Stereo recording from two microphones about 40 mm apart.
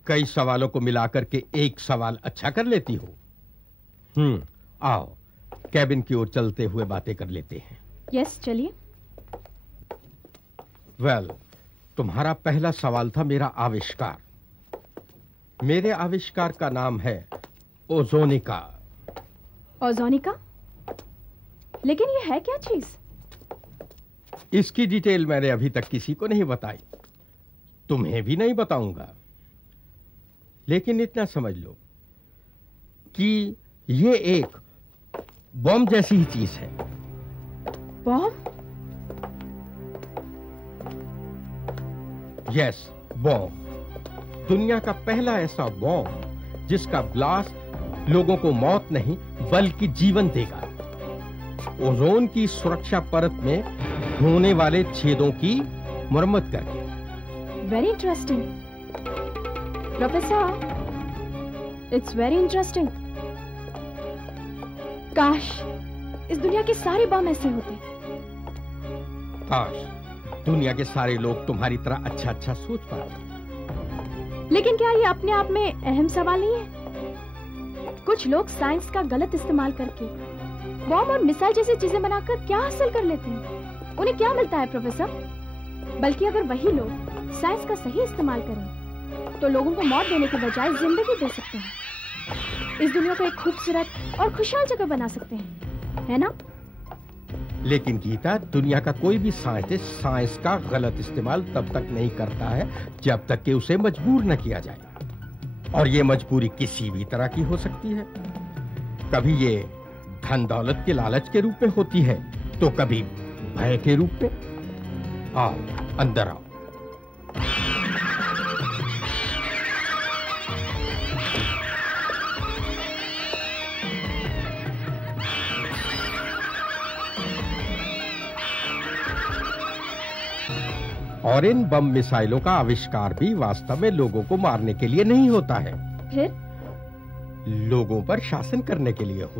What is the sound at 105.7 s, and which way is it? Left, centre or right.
Speech, left.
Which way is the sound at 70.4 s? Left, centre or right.
Left.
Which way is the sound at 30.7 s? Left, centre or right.
Left.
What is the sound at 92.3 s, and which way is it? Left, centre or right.
Music, left.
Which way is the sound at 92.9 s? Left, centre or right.
Left.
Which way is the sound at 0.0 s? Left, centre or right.
Left.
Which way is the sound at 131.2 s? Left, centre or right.
Left.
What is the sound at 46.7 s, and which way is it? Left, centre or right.
Speech, left.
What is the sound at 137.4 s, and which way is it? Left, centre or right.
A man's voice, left.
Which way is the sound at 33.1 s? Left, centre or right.
Left.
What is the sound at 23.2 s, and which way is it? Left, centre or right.
A man's voice, left.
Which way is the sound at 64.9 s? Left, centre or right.
Left.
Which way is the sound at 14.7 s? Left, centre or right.
Left.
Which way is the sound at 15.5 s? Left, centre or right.
Left.